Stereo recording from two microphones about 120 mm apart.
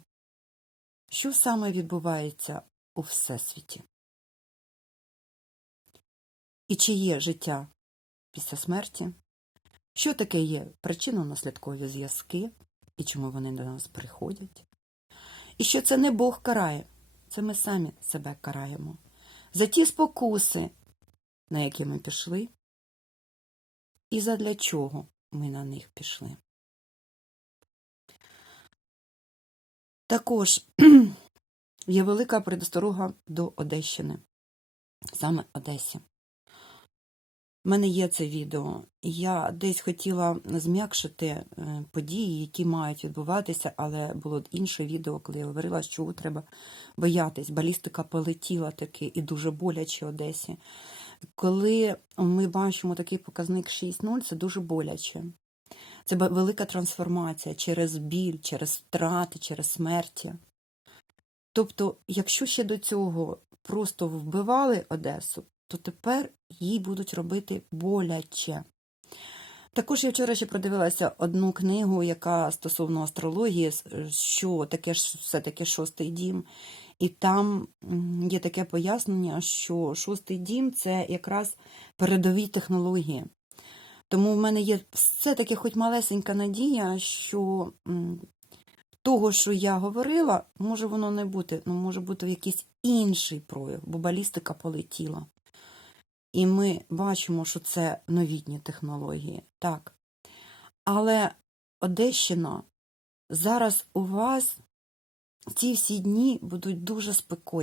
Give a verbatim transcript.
Що саме відбувається у Всесвіті? І чи є життя після смерті? Що таке є причинно-наслідкові зв'язки і чому вони до нас приходять? І що це не Бог карає, це ми самі себе караємо за ті спокуси, на які ми пішли, і задля чого ми на них пішли. Також є велика предосторога до Одещини, саме Одесі. У мене є це відео, і я десь хотіла зм'якшити події, які мають відбуватися, але було інше відео, коли я говорила, що треба боятись. Балістика полетіла таки, і дуже боляче Одесі. Коли ми бачимо такий показник шість нуль, це дуже боляче. Це велика трансформація через біль, через втрати, через смерті. Тобто, якщо ще до цього просто вбивали Одесу, то тепер їй будуть робити боляче. Також я вчора ще продивилася одну книгу, яка стосовно астрології, що таке ж все-таки шостий дім. І там є таке пояснення, що шостий дім – це якраз передові технології. Тому в мене є все-таки хоч малесенька надія, що того, що я говорила, може воно не бути, ну може бути якийсь інший прояв, бо балістика полетіла. І ми бачимо, що це новітні технології. Так. Але Одещина, зараз у вас ці всі дні будуть дуже спекотні.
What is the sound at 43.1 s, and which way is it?
Speech, 45° right (ahead or behind).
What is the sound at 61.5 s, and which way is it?
Speech, 45° right (ahead or behind).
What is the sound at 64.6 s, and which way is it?
Speech, 40° right (ahead or behind).